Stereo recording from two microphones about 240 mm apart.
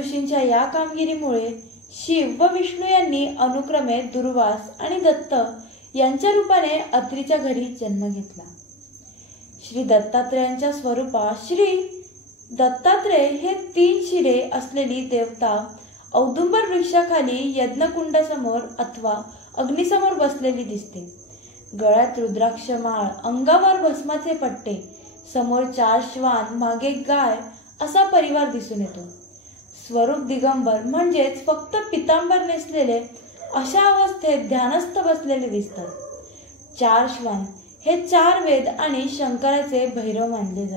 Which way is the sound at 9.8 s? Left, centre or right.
Left.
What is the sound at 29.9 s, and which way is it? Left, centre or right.
A woman's voice, left.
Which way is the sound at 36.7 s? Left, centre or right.
Left.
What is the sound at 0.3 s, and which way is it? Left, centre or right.
A woman's voice, left.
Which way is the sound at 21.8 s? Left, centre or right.
Left.